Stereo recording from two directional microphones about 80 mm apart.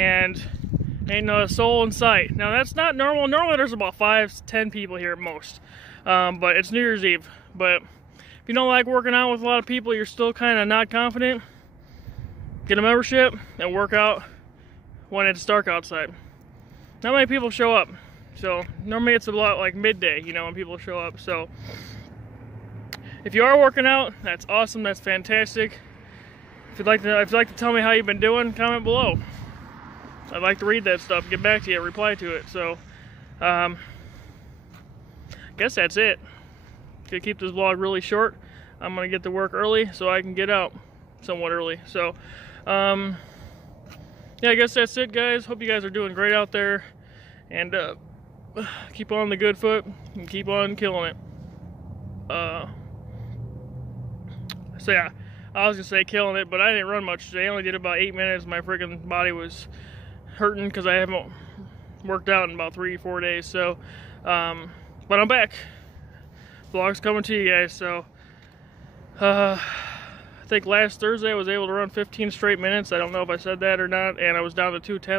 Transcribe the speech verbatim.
and ain't not a soul in sight. Now that's not normal. Normally there's about five, ten people here at most, um, but it's New Year's Eve. But if you don't like working out with a lot of people, you're still kind of not confident, get a membership and work out when it's dark outside. Not many people show up, so normally it's a lot like midday, you know, when people show up. So if you are working out, that's awesome, that's fantastic. If you'd like to, if you'd like to tell me how you've been doing, comment below. I'd like to read that stuff, get back to you, reply to it. So, um, I guess that's it. Gonna keep this vlog really short. I'm gonna get to work early so I can get out somewhat early. So, um, yeah, I guess that's it, guys. Hope you guys are doing great out there, and uh, keep on the good foot and keep on killing it. Uh, so yeah, I was gonna say killing it, but I didn't run much today. I only did about eight minutes. My freaking body was hurting because I haven't worked out in about three, four days. So, um, but I'm back. Vlog's coming to you guys. So, uh, I think last Thursday I was able to run fifteen straight minutes. I don't know if I said that or not, and I was down to two ten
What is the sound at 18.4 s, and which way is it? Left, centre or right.
Speech, left.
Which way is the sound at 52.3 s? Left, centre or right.
Centre.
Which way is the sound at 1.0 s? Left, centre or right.
Centre.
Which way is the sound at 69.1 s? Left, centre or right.
Left.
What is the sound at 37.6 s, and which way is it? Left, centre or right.
Speech, centre.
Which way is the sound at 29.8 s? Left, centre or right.
Right.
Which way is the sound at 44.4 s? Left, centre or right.
Centre.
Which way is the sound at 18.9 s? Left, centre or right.
Left.